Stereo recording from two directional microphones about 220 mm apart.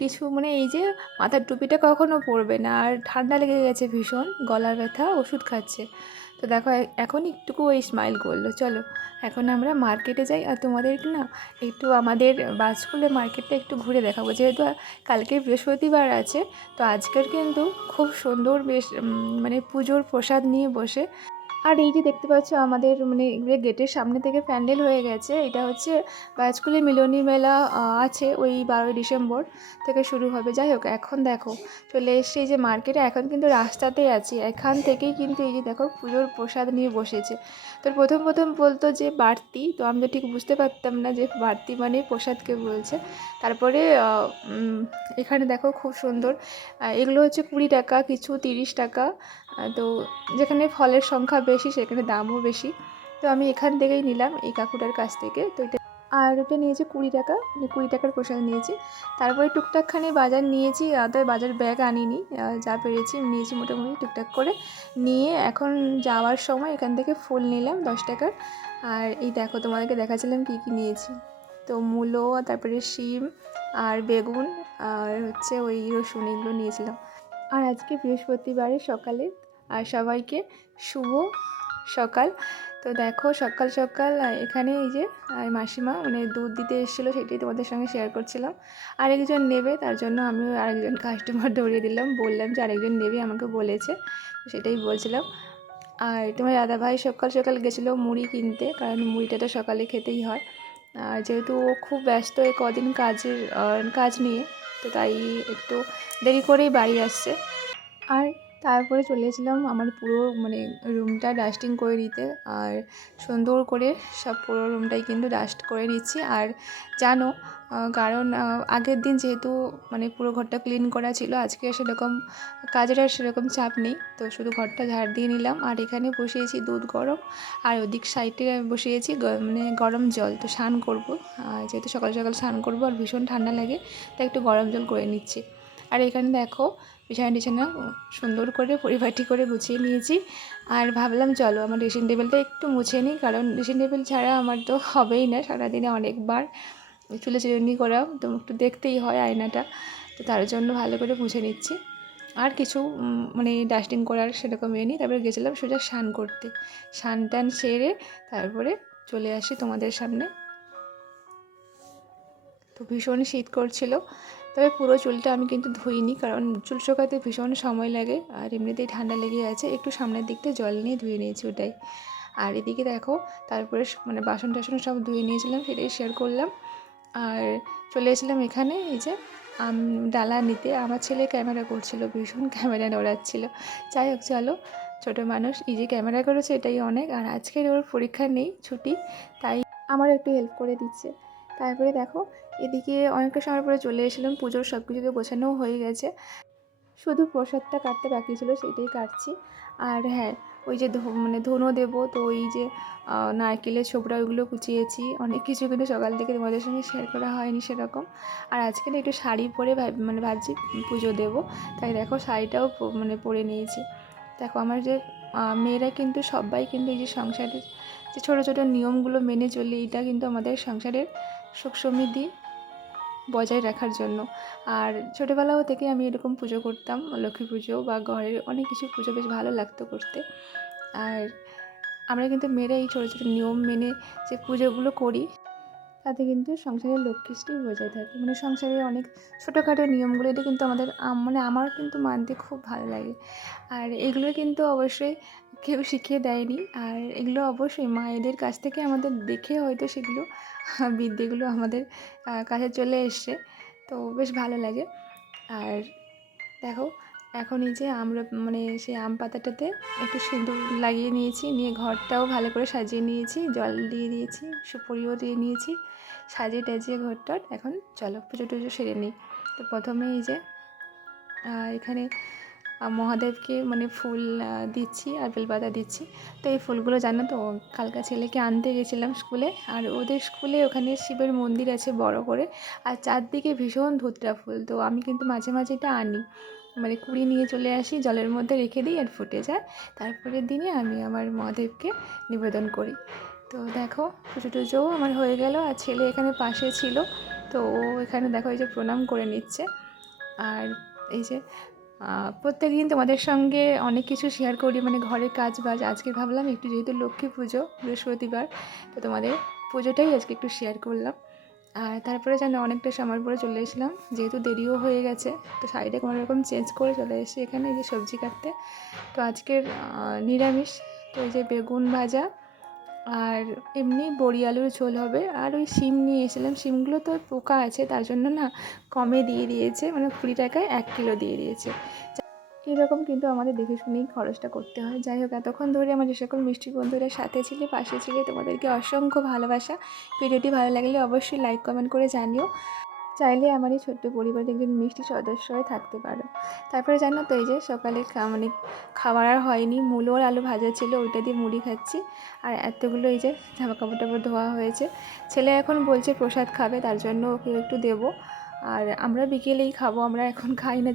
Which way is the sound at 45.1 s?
20° right (ahead or behind).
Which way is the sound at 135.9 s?
20° right (ahead or behind).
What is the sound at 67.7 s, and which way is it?
Speech, 20° right (ahead or behind).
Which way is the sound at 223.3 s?
20° right (ahead or behind).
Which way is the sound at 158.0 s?
20° right (ahead or behind).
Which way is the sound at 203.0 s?
15° right (ahead or behind).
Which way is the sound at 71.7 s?
15° right (ahead or behind).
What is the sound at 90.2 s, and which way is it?
A woman's voice, 15° right (ahead or behind).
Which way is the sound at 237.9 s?
15° right (ahead or behind).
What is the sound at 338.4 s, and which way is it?
A woman's voice, 20° right (ahead or behind).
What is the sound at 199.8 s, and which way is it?
Speech, 20° right (ahead or behind).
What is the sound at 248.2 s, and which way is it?
Speech, 15° right (ahead or behind).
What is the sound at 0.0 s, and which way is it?
Speech, 20° right (ahead or behind).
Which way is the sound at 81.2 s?
55° right (ahead or behind).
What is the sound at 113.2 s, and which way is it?
A woman's voice, 15° right (ahead or behind).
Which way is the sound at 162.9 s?
15° right (ahead or behind).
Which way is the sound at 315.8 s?
15° right (ahead or behind).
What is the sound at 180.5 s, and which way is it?
Speech, 15° right (ahead or behind).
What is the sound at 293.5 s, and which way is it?
Speech, 15° right (ahead or behind).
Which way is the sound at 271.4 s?
15° right (ahead or behind).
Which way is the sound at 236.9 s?
35° right (ahead or behind).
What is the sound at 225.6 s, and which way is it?
Speech, 15° right (ahead or behind).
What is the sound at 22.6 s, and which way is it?
A woman's voice, 20° right (ahead or behind).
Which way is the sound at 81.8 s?
20° right (ahead or behind).